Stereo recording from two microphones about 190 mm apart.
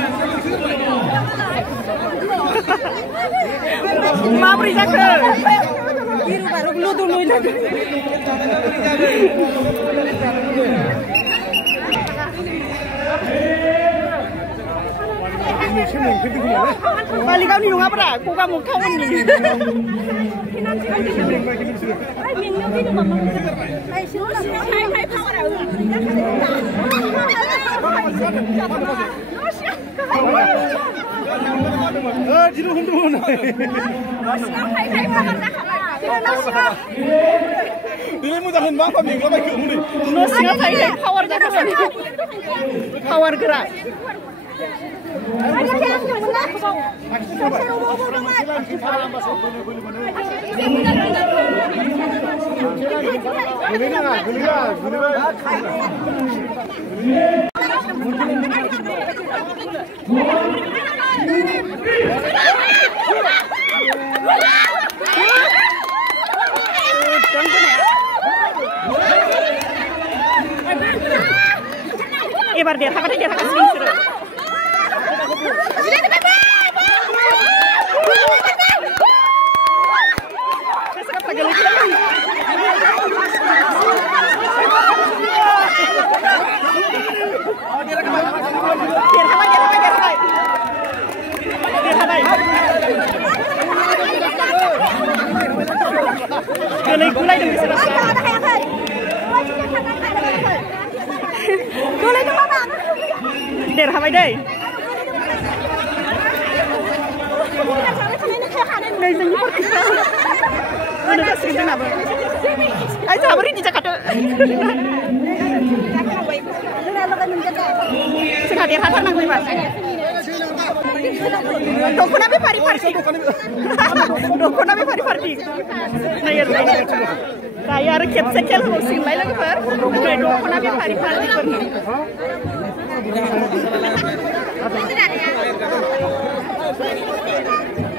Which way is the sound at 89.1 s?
15° left (ahead or behind).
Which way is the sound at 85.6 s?
40° left (ahead or behind).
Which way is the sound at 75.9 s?
50° right (ahead or behind).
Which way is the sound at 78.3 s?
50° right (ahead or behind).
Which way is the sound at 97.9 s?
15° right (ahead or behind).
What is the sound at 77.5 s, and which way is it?
Run, 25° right (ahead or behind).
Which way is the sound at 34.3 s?
10° right (ahead or behind).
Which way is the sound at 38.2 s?
35° left (ahead or behind).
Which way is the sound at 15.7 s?
50° left (ahead or behind).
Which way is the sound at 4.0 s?
15° right (ahead or behind).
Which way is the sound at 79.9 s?
60° right (ahead or behind).